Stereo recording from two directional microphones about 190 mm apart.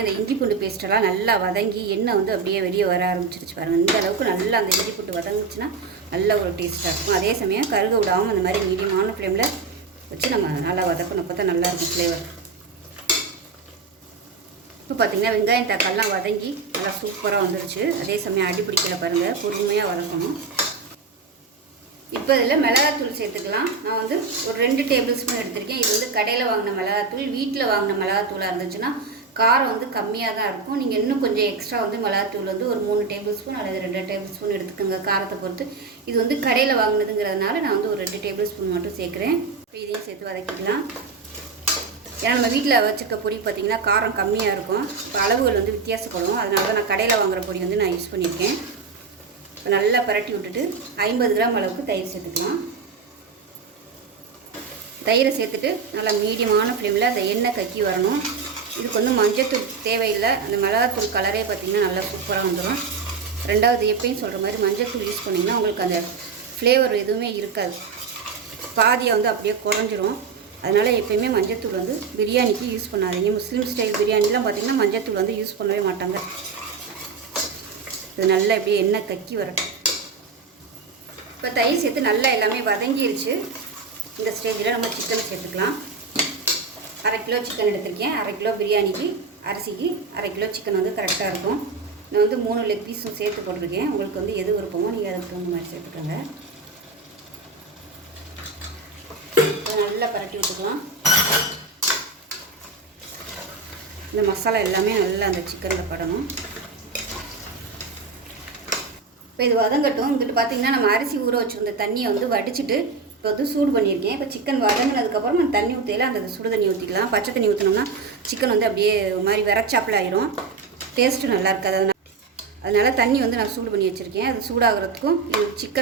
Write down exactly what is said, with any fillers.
அந்த இஞ்சி பூண்டு பேஸ்ட்டெல்லாம் நல்லா வதங்கி எண்ணெய் வந்து அப்படியே வெளியே வர ஆரம்பிச்சிருச்சு பாருங்கள். இந்த அளவுக்கு நல்லா அந்த இஞ்சி பூண்டு வதங்குச்சுன்னா நல்ல ஒரு டேஸ்ட்டாக இருக்கும். அதே சமயம் கருக விடாமல் அந்த மாதிரி மீடியமான ஃப்ளேமில் வச்சு நம்ம நல்லா வதக்கணும். அப்போ தான் நல்லாயிருக்கும் ஃப்ளேவர். இப்போ பார்த்திங்கன்னா வெங்காயம் தக்காளிலாம் வதங்கி நல்லா சூப்பராக வந்துருச்சு. அதே சமயம் அடி பிடிக்கல பாருங்கள், பொறுமையாக வதக்கணும். இப்போ இதில் மிளகாத்தூள் சேர்த்துக்கலாம். நான் வந்து ஒரு ரெண்டு டேபிள் ஸ்பூன் எடுத்திருக்கேன். இது வந்து கடையில் வாங்கின மிளகாத்தூள். வீட்டில் வாங்கின மிளகாத்தூளாக இருந்துச்சுன்னா காரம் வந்து கம்மியாக தான் இருக்கும். நீங்கள் இன்னும் கொஞ்சம் எக்ஸ்ட்ரா வந்து மிளகாத்தூள் வந்து ஒரு மூணு டேபிள் ஸ்பூன் அல்லது ரெண்டு டேபிள் ஸ்பூன் எடுத்துக்கோங்க காரத்தை பொறுத்து. இது வந்து கடையில் வாங்கினதுங்கிறதுனால நான் வந்து ஒரு ரெண்டு டேபிள் ஸ்பூன் மட்டும் சேர்க்குறேன். இப்போ இதையும் சேர்த்து வதக்கிக்கலாம். ஏன்னா நம்ம வீட்டில் வச்சுருக்க பொடி பார்த்திங்கன்னா காரம் கம்மியாக இருக்கும். இப்போ அளவுகள் வந்து வித்தியாசப்படும். அதனால தான் நான் கடையில் வாங்குகிற பொடி வந்து நான் யூஸ் பண்ணியிருக்கேன். இப்போ நல்லா பரட்டி விட்டுட்டு ஐம்பது கிராம் அளவுக்கு தயிர் சேர்த்துக்கலாம். தயிரை சேர்த்துட்டு நல்லா மீடியமான ஃப்ளேமில் அந்த எண்ணெய் கக்கி வரணும். இதுக்கு வந்து மஞ்சத்தூள் தேவையில்லை. அந்த மிளகாத்தூள் கலரே பார்த்திங்கன்னா நல்லா சூப்பராக வந்துடும். ரெண்டாவது எப்பயும் சொல்கிற மாதிரி மஞ்சத்தூள் யூஸ் பண்ணிங்கன்னா உங்களுக்கு அந்த ஃப்ளேவர் எதுவுமே இருக்காது. பாதியாக வந்து அப்படியே குறைஞ்சிரும். அதனால் எப்போயுமே மஞ்சத்தூள் வந்து பிரியாணிக்கு யூஸ் பண்ணாதீங்க. முஸ்லீம் ஸ்டைல் பிரியாணிலாம் பார்த்திங்கன்னா மஞ்சத்தூள் வந்து யூஸ் பண்ணவே மாட்டாங்க. இது நல்லா இப்படியே எண்ணெய் கக்கி வரட்டும். இப்போ தயிர் சேர்த்து நல்லா எல்லாமே வதங்கிருச்சு. இந்த ஸ்டேஜில் நம்ம சிக்கனை சேர்த்துக்கலாம். அரை கிலோ சிக்கன் எடுத்திருக்கேன். அரை கிலோ பிரியாணிக்கு அரிசிக்கு அரை கிலோ சிக்கன் வந்து கரெக்டாக இருக்கும். நான் வந்து மூணு லெக் பீஸும் சேர்த்து போட்டிருக்கேன். உங்களுக்கு வந்து எது விருப்பமோ நீங்கள் அதுக்கு தகுந்த மாதிரி சேர்த்துக்கோங்க. நல்லா பரட்டி விட்டுக்கலாம். இந்த மசாலா எல்லாமே நல்லா அந்த சிக்கனில் படணும். இப்போ இது வதங்கட்டும். இங்கிட்டு பார்த்திங்கன்னா நம்ம அரிசி ஊற வச்சுருந்த தண்ணியை வந்து வடிச்சிட்டு இப்போ வந்து சூடு பண்ணியிருக்கேன். இப்போ சிக்கன் வதங்கினதுக்கப்புறம் நம்ம தண்ணி ஊற்றில அந்த சுடு தண்ணி ஊற்றிக்கலாம். பச்சை தண்ணி ஊற்றினோம்னா சிக்கன் வந்து அப்படியே ஒரு மாதிரி விரைச்சாப்பில் ஆயிரும். டேஸ்ட்டு நல்லா இருக்காது. அதனால் அதனால் தண்ணி வந்து நான் சூடு பண்ணி வச்சுருக்கேன். அது சூடாகிறதுக்கும் இது சிக்கன்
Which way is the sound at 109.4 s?
55° right (ahead or behind).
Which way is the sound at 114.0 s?
55° right (ahead or behind).